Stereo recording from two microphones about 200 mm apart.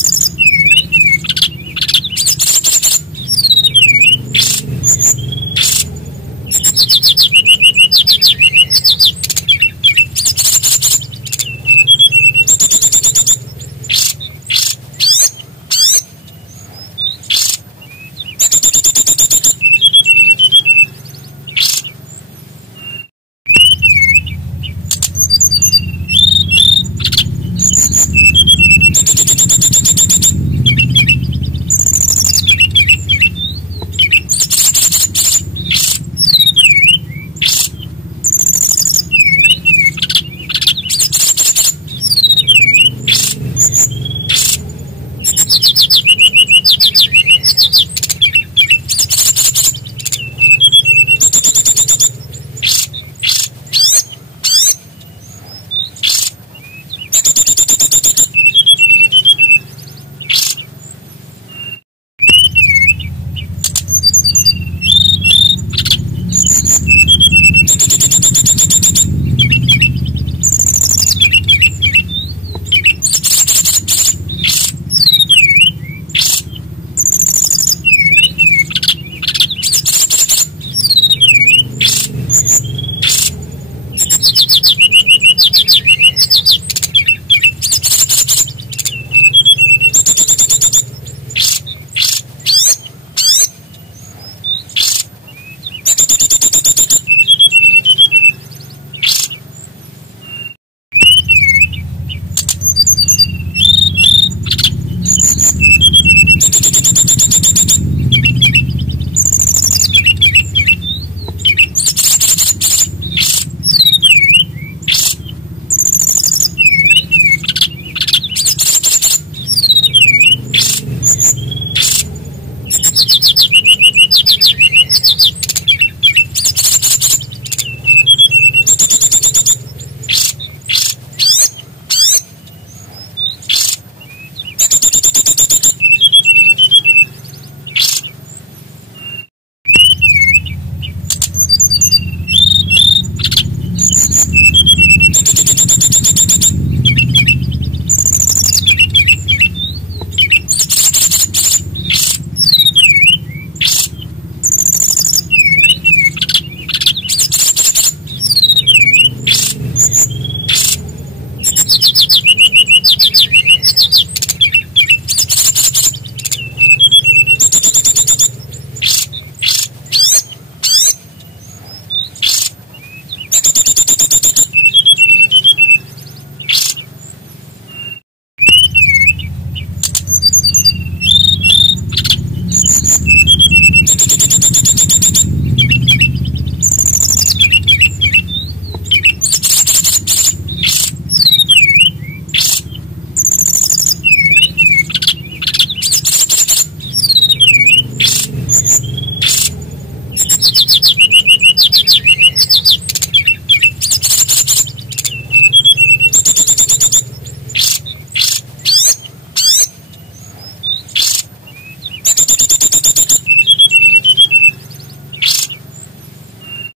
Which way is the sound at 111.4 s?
25° left (ahead or behind).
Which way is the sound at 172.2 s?
25° left (ahead or behind).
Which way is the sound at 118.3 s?
25° left (ahead or behind).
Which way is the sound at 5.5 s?
25° left (ahead or behind).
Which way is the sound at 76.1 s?
25° left (ahead or behind).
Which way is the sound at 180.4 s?
25° left (ahead or behind).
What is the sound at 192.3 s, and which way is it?
Chirp, 25° left (ahead or behind).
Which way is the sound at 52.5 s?
25° left (ahead or behind).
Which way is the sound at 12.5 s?
25° left (ahead or behind).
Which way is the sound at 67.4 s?
25° left (ahead or behind).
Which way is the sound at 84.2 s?
25° left (ahead or behind).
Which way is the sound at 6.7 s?
25° left (ahead or behind).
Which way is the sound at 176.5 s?
25° left (ahead or behind).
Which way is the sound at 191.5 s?
20° left (ahead or behind).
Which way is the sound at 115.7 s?
25° left (ahead or behind).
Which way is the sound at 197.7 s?
25° left (ahead or behind).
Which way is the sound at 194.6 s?
25° left (ahead or behind).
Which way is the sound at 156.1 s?
25° left (ahead or behind).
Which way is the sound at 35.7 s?
25° left (ahead or behind).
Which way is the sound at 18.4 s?
25° left (ahead or behind).